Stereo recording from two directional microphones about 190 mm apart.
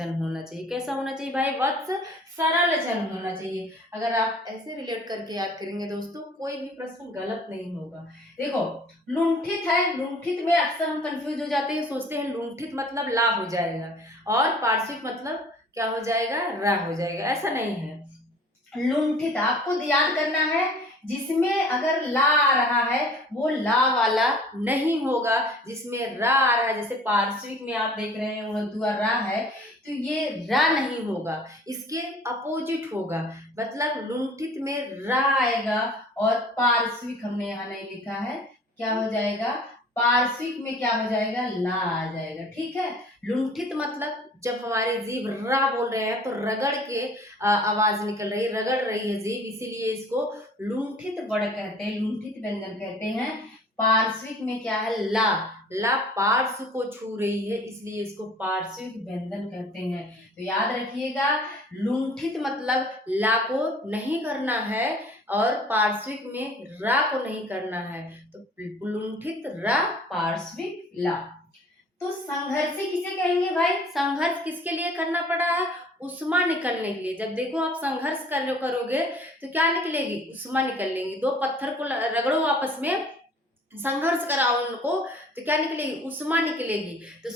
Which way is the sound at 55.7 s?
15° right (ahead or behind).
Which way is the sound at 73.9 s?
5° right (ahead or behind).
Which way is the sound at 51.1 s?
Centre (ahead or behind).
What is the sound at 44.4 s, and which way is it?
A woman's voice, 15° right (ahead or behind).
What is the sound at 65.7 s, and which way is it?
A woman's voice, 10° right (ahead or behind).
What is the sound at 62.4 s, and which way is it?
A woman's voice, centre (ahead or behind).